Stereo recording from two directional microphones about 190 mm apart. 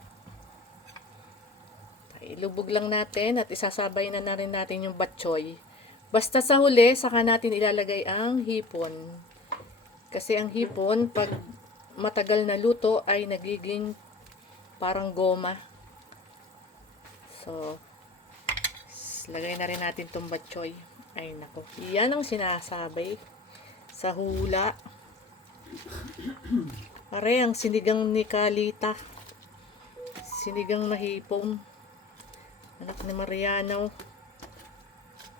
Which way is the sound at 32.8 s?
35° left (ahead or behind).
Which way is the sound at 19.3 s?
40° left (ahead or behind).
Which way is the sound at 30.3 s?
35° left (ahead or behind).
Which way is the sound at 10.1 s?
30° left (ahead or behind).